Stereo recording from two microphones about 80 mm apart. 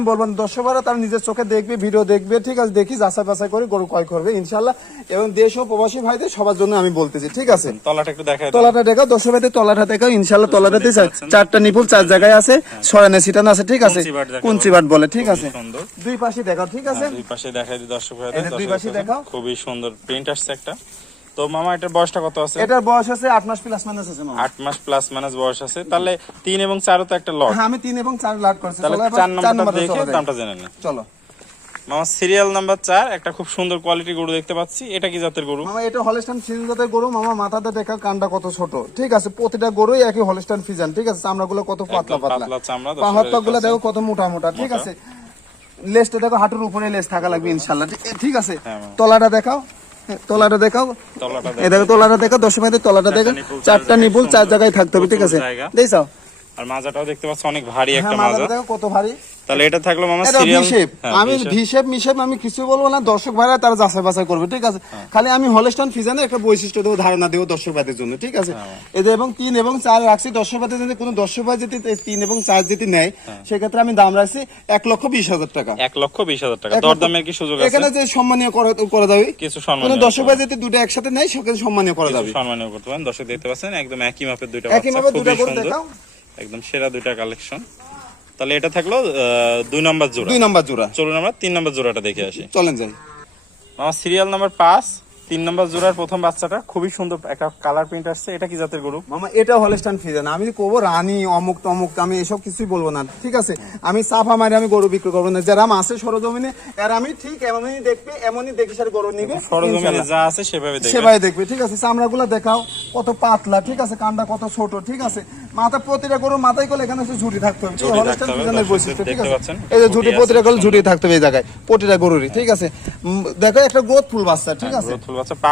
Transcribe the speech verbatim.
বলবেন দর্শকরা তারা নিজের চোখে দেখবে, ভিডিও দেখবে, ঠিক আছে, দেখি যাচাই বাছাই করে গরু ক্রয় করবে ইনশাআল্লাহ। এবং দেশ ও প্রবাসী ভাইদের সবার জন্য আমি বলতেছি, ঠিক আছে। তলাটা একটু দেখাও, তলাটা দেখাও দর্শক ভাইদের, তলাটা দেখাও ইনশাআল্লাহ। তলাটাতে চারটা নিপুল চার জায়গায় আছে, ছয়ানে সিটানো আছে, ঠিক আছে, কুঞ্চি বাট বলে, ঠিক আছে। দুই পাশে দেখাও, ঠিক আছে, দুই পাশে দেখাই দিই দর্শক ভাইদের, দুই পাশে দেখাও, খুবই সুন্দর প্রিন্ট আসছে একটা। তো মামা এটার বয়সটা কত আছে? এটার বয়স আছে আট মাস প্লাস মাইনাস আছে মামা, আট মাস প্লাস মাইনাস বয়স আছে। তাহলে তিন এবং চার তো একটা লট। হ্যাঁ আমি তিন এবং চার লট করছি। তাহলে চার নাম্বারটা দেখে দামটা জেনে নিই। চলো মামা, সিরিয়াল নাম্বার চার, একটা খুব সুন্দর কোয়ালিটি গরু দেখতে পাচ্ছি। এটা কি জাতের গরু মামা? এটা হলস্টাইন ফ্রিজিয়ান জাতের গরু মামা। মাথাটা দেখা, কানটা কত ছোট, ঠিক আছে। প্রতিটা গরুই একই হলস্টাইন ফ্রিজিয়ান, ঠিক আছে। চামড়াগুলো কত পাতলা পাতলা চামড়া, পাহাড়গুলো দেখো কত মোটা মোটা, ঠিক আছে। লেজটা দেখো, হাঁটুর উপরে লেজ থাকা লাগবে ইনশাআল্লাহ, ঠিক আছে। তলাটা দেখাও, তলাটা দেখাও, এই দেখো তলাটা দেখো দর্শক ভাইদের, তলাটা দেখো, চারটা নিপুল চার জায়গায় থাকতে হবে, ঠিক আছে। দেখছো আর মাজাটাও দেখতে পাচ্ছ অনেক ভারী একটা মাজা, দেখো কত ভারী। তাহলে এটা থাকলো মামা সিরিয়াল। আমি ভিশেপ মিশেপ আমি কিছু বলবো না, দর্শক ভাইরা তারা যাচাই বাছাই করবে, ঠিক আছে। খালি আমি হলস্টাইন ফ্রিজিয়ানের একটা বৈশিষ্ট্য দেবো, ধারণা দেবো দর্শক ভাইদের জন্য, ঠিক আছে। এদের এবং তিন এবং চার রাখছি দর্শক ভাইদের জন্য। কোনো দর্শক ভাই যদি তিন এবং চার যদি নেয় সেক্ষেত্রে আমি দাম রাখছি এক লক্ষ বিশ হাজার টাকা, এক লক্ষ বিশ হাজার টাকা। দরদামের কি সুযোগ আছে? এখানে যে সম্মানীয় করা যাবে কিছু, সম্মানীয় দর্শক ভাই যদি দুটো একসাথে নেয় সেখানে সম্মানীয় করা যাবে, সম্মানীয় করতে পারেন। দর্শক দেখতে পাচ্ছেন একদম একই মাপের দুইটা, একই মাপের দুইটা গরু দেখাও, একদম সেরা দুইটা কালেকশন। তাহলে এটা থাকলো দুই নাম্বার জোড়া, দুই নাম্বার জোড়া। চলুন আমরা তিন নাম্বার জোড়াটা দেখে আসি, চলেন যাই। আমার সিরিয়াল নাম্বার পাঁচ, তিন নাম্বার জোড়ার প্রথম বাচ্চাটা খুবই সুন্দর একটা কালার প্রিন্ট আসছে। এটা কি জাতের গরু মামা? এটা হলস্টাইন ফ্রিজিয়ান। আমি কবো রানী অমুক তমুক, আমি এসব কিছুই বলবো না, ঠিক আছে। আমি সাফা মারি আমি গরু বিক্রি করবো না। যারা আছে সরজমিনে এর আমি ঠিক এমনই দেখবে, এমনই দেখে সারি গরু নিবে, সরজমিনে যা আছে সেভাবে দেখবে, সেভাবে দেখবে, ঠিক আছে। চামড়াগুলো দেখাও কত পাতলা, ঠিক আছে। কানটা কত ছোট, ঠিক আছে। মাথা প্রতিটা গরু মাথায় করলে এখানে ঝুটি থাকতে হবে, হলস্টাইন ফ্রিজিয়ানের বৈশিষ্ট্য, ঠিক আছে। এই যে ঝুটি, প্রতিটা গরু ঝুটি থাকতে হবে এই জায়গায়, প্রতিটা গরুরই, ঠিক আছে। দেখো একটা গ্রোথ ফুল বাচ্চা, ঠিক আছে, গ্রোথ ফুল বাচ্চা।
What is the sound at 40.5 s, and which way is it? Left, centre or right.
Speech, left.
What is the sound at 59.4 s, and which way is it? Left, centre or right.
Speech, centre.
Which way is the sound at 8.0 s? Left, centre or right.
Centre.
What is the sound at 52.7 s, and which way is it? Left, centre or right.
Speech, left.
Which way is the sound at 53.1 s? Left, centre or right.
Left.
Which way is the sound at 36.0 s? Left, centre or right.
Left.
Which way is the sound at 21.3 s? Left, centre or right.
Centre.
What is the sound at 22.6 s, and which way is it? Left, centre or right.
Speech, left.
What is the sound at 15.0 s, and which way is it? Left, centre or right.
A man's voice, centre.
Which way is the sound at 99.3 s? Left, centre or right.
Left.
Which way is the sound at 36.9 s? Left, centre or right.
Centre.